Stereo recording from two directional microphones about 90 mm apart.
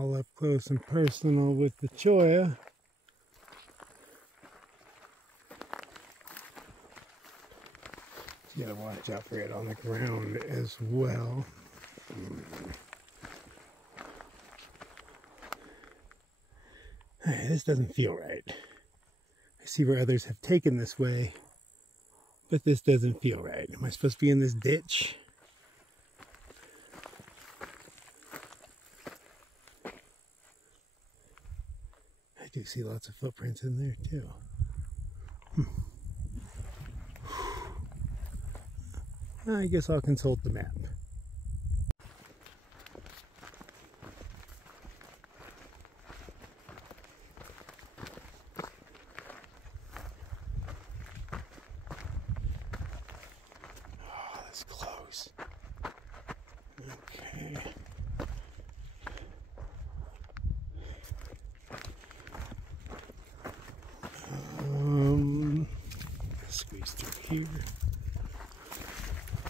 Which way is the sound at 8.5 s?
35° right (ahead or behind).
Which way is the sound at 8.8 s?
35° right (ahead or behind).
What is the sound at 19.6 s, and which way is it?
Speech, 35° right (ahead or behind).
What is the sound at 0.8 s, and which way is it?
Speech, 65° right (ahead or behind).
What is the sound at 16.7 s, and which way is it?
Speech, 50° right (ahead or behind).